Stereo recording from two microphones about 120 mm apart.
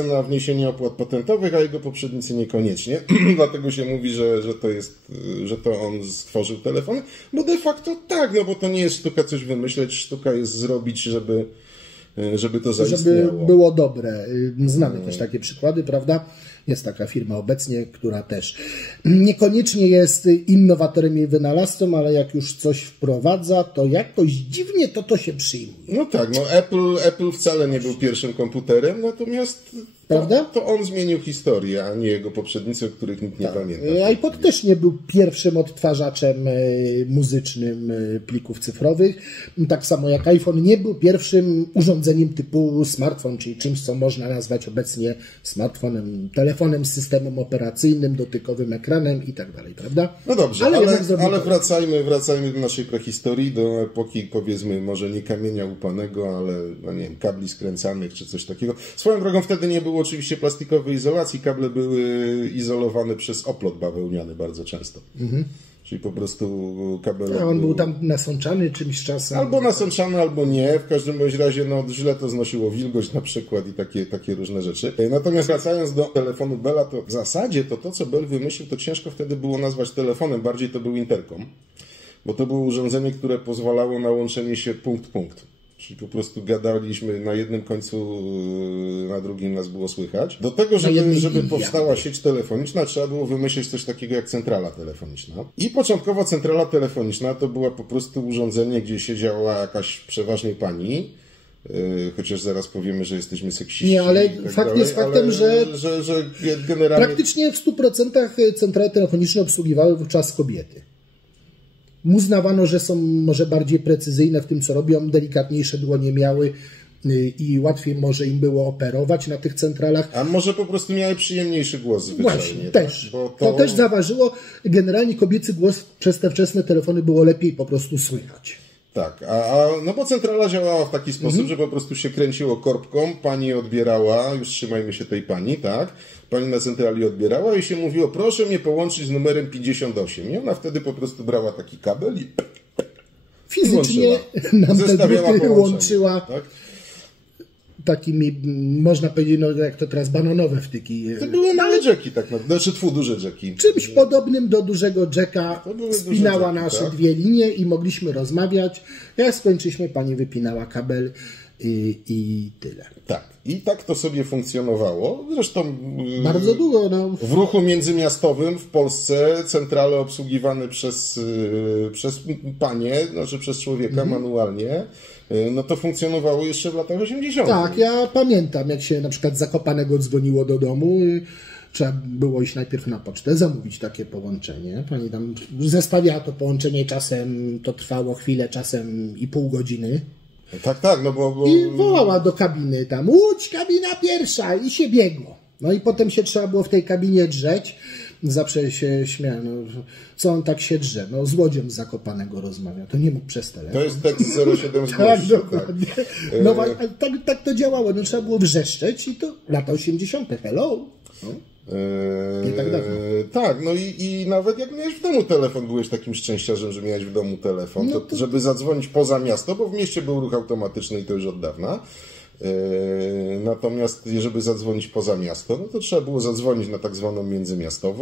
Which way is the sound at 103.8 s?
30° left (ahead or behind).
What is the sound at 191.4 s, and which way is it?
A man's voice, 35° left (ahead or behind).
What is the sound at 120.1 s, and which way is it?
Speech, 20° right (ahead or behind).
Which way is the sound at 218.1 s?
25° right (ahead or behind).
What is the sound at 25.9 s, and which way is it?
Speech, 20° right (ahead or behind).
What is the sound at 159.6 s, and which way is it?
Speech, 30° left (ahead or behind).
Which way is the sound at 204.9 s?
30° left (ahead or behind).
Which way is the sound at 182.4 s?
25° left (ahead or behind).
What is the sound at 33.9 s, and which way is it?
Speech, 30° left (ahead or behind).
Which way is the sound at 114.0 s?
30° left (ahead or behind).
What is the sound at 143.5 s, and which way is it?
A man's voice, 30° left (ahead or behind).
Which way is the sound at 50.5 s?
25° left (ahead or behind).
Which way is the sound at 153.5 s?
25° left (ahead or behind).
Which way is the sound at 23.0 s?
30° left (ahead or behind).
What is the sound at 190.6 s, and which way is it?
A man's voice, 25° right (ahead or behind).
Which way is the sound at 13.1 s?
30° left (ahead or behind).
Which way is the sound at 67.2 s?
30° left (ahead or behind).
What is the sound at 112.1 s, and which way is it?
Speech, 30° left (ahead or behind).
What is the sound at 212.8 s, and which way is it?
Speech, 25° right (ahead or behind).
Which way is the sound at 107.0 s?
30° left (ahead or behind).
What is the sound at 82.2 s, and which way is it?
Speech, 20° right (ahead or behind).